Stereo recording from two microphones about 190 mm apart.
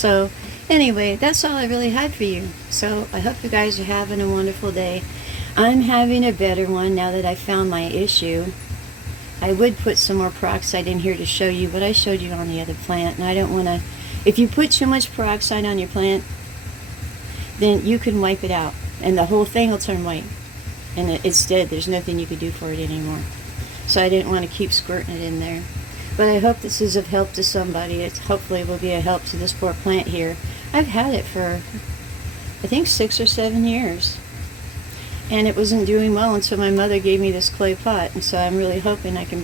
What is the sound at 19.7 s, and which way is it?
Speech, 40° right (ahead or behind).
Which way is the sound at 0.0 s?
40° right (ahead or behind).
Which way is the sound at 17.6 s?
40° right (ahead or behind).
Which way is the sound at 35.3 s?
35° right (ahead or behind).